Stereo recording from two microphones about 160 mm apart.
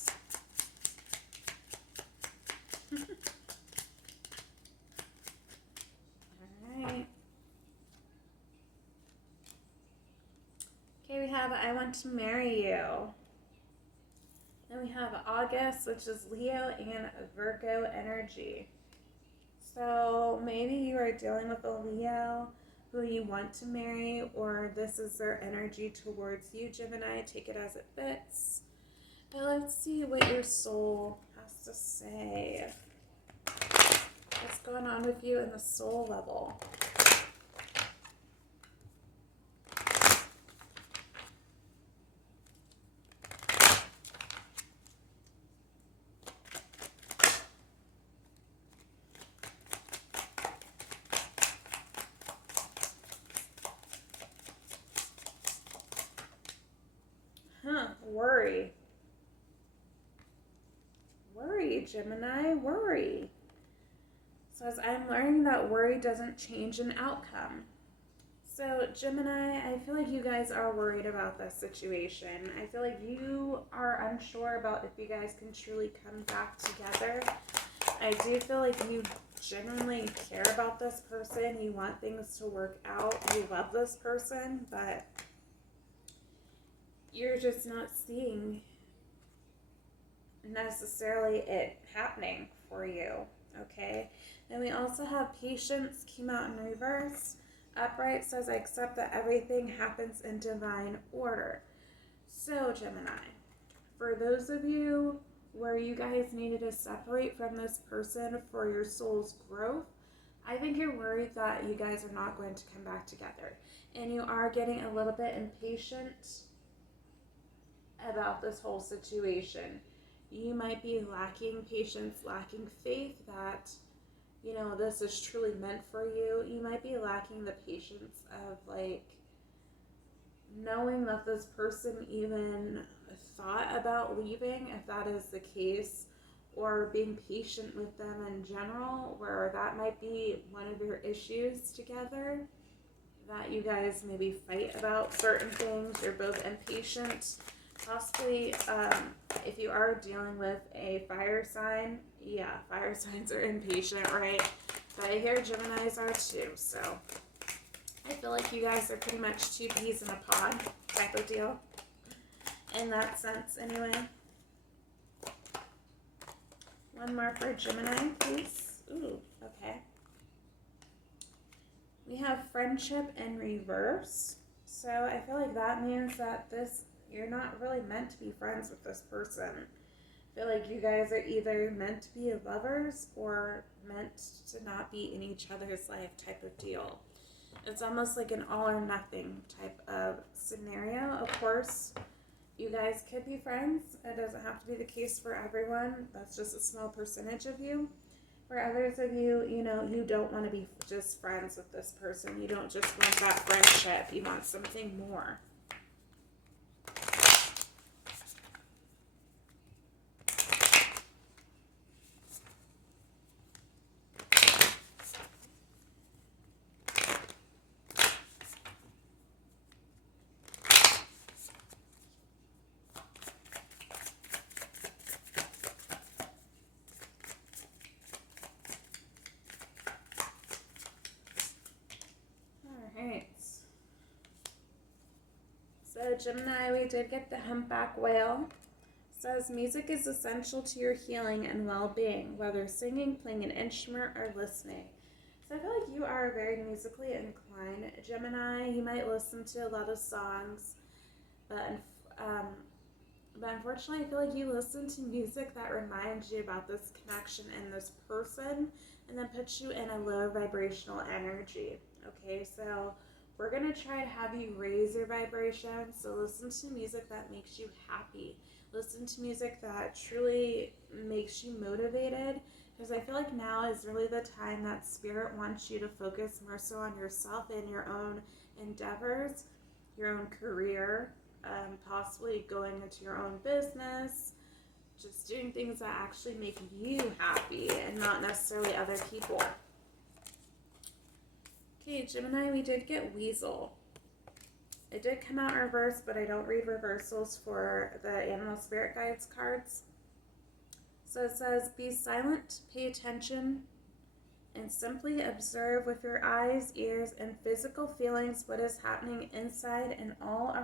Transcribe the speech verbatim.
Alright. Okay, we have I Want to Marry You. Then we have August, which is Leo and Virgo energy. So maybe you are dealing with a Leo who you want to marry, or this is their energy towards you, Gemini. Take it as it fits. But let's see what your soul has to say. What's going on with you in the soul level? Huh, worry. Worry, Gemini, worry. So as I'm learning that worry doesn't change an outcome. So Gemini, I feel like you guys are worried about this situation. I feel like you are unsure about if you guys can truly come back together. I do feel like you genuinely care about this person. You want things to work out. You love this person, but you're just not seeing necessarily it happening for you, okay? Then we also have Patience came out in reverse. Upright says, I accept that everything happens in divine order. So, Gemini, for those of you where you guys needed to separate from this person for your soul's growth, I think you're worried that you guys are not going to come back together. And you are getting a little bit impatient about this whole situation. You might be lacking patience, lacking faith that, you know, this is truly meant for you. You might be lacking the patience of, like, knowing that this person even thought about leaving, if that is the case, or being patient with them in general, where that might be one of your issues together, that you guys maybe fight about certain things. You're both impatient. Possibly, um, if you are dealing with a fire sign, yeah, fire signs are impatient, right? But I hear Geminis are too, so I feel like you guys are pretty much two peas in a pod type of deal, in that sense anyway. One more for Gemini, please. Ooh, okay. We have friendship in reverse. So I feel like that means that this, you're not really meant to be friends with this person. I feel like you guys are either meant to be lovers or meant to not be in each other's life type of deal. It's almost like an all or nothing type of scenario. Of course, you guys could be friends. It doesn't have to be the case for everyone. That's just a small percentage of you. For others of you, you know, you don't want to be just friends with this person. You don't just want that friendship. You want something more. So Gemini, we did get the humpback whale. It says music is essential to your healing and well-being, whether singing, playing an instrument, or listening. So I feel like you are very musically inclined, Gemini. You might listen to a lot of songs, but um, but unfortunately, I feel like you listen to music that reminds you about this connection and this person, and then puts you in a low vibrational energy. Okay, so we're going to try to have you raise your vibration. So listen to music that makes you happy. Listen to music that truly makes you motivated. Because I feel like now is really the time that Spirit wants you to focus more so on yourself and your own endeavors, your own career, um, possibly going into your own business, just doing things that actually make you happy and not necessarily other people. Okay, Gemini, we did get weasel. It did come out in reverse, but I don't read reversals for the Animal Spirit Guides cards. So it says, be silent, pay attention, and simply observe with your eyes, ears, and physical feelings what is happening inside and all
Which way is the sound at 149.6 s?
25° left (ahead or behind).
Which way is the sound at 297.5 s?
25° left (ahead or behind).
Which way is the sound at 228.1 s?
10° left (ahead or behind).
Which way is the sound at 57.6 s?
25° left (ahead or behind).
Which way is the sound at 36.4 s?
10° left (ahead or behind).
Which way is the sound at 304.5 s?
25° left (ahead or behind).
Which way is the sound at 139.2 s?
20° left (ahead or behind).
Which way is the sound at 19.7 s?
30° left (ahead or behind).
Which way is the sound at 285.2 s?
25° left (ahead or behind).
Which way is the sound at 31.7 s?
30° left (ahead or behind).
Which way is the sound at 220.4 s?
10° left (ahead or behind).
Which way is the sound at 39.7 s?
10° left (ahead or behind).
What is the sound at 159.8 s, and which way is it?
Speech, 10° left (ahead or behind).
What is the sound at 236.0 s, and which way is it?
A woman's voice, 25° left (ahead or behind).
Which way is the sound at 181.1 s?
20° left (ahead or behind).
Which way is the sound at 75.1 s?
20° left (ahead or behind).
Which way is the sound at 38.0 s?
10° left (ahead or behind).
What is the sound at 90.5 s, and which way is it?
A woman's voice, 20° left (ahead or behind).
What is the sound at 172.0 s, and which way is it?
A woman's voice, 30° left (ahead or behind).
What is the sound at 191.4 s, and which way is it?
A woman's voice, 25° left (ahead or behind).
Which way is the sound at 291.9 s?
25° left (ahead or behind).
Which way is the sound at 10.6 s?
25° left (ahead or behind).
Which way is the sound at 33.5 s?
10° left (ahead or behind).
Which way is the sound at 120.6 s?
25° left (ahead or behind).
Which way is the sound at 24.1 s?
25° left (ahead or behind).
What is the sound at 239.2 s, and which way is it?
A woman's voice, 25° left (ahead or behind).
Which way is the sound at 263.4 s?
20° left (ahead or behind).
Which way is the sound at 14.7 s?
25° left (ahead or behind).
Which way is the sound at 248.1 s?
20° left (ahead or behind).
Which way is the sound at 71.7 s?
25° left (ahead or behind).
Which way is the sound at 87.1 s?
25° left (ahead or behind).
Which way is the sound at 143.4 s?
25° left (ahead or behind).